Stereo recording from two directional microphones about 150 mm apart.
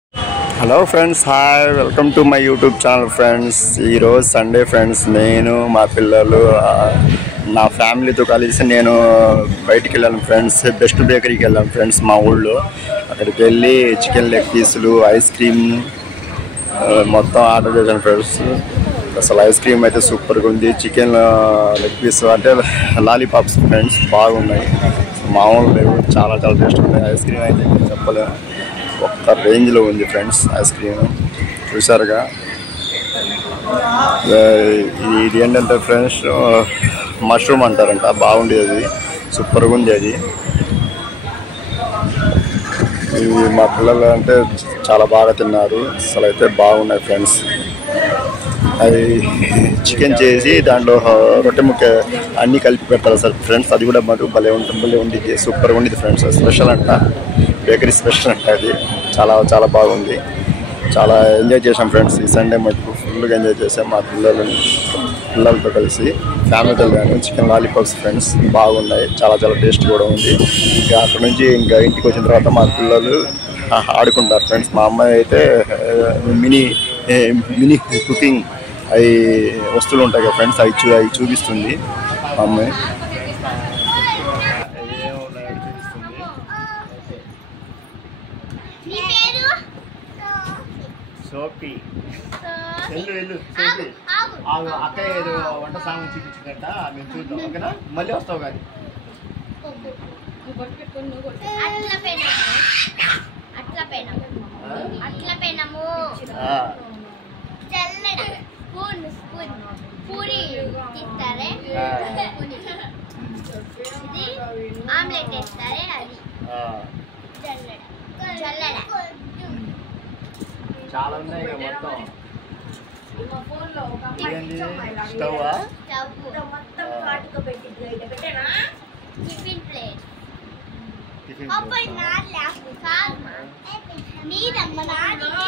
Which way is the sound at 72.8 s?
Centre (ahead or behind).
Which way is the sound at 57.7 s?
Centre (ahead or behind).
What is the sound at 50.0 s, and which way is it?
A man's voice, 5° left (ahead or behind).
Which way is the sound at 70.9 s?
5° left (ahead or behind).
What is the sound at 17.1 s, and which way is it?
Speech, 5° left (ahead or behind).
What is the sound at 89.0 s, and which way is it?
Children playing, 40° left (ahead or behind).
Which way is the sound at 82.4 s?
5° left (ahead or behind).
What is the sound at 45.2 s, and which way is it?
A man's voice, 5° left (ahead or behind).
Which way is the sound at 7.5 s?
10° left (ahead or behind).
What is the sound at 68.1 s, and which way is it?
Speech, centre (ahead or behind).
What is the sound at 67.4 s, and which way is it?
A man's voice, 5° left (ahead or behind).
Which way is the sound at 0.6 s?
20° left (ahead or behind).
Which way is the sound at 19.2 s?
10° left (ahead or behind).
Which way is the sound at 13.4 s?
5° left (ahead or behind).